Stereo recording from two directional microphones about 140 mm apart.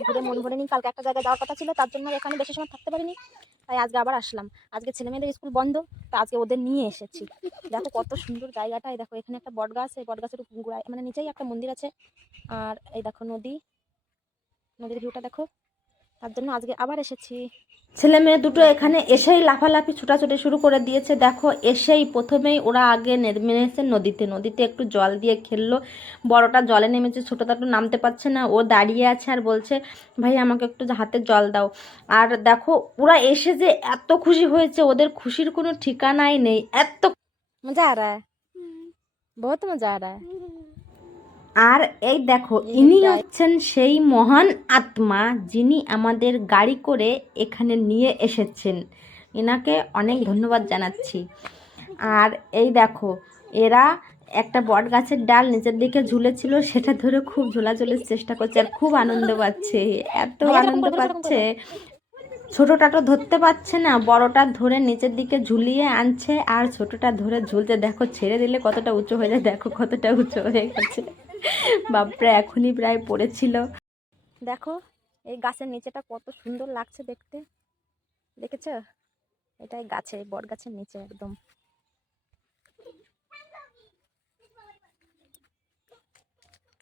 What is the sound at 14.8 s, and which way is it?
Speech, 20° right (ahead or behind).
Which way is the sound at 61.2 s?
15° left (ahead or behind).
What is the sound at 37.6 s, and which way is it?
A woman's voice, 30° right (ahead or behind).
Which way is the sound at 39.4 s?
25° right (ahead or behind).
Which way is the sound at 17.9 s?
15° left (ahead or behind).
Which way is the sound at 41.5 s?
20° left (ahead or behind).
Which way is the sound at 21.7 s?
10° left (ahead or behind).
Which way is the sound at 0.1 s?
20° right (ahead or behind).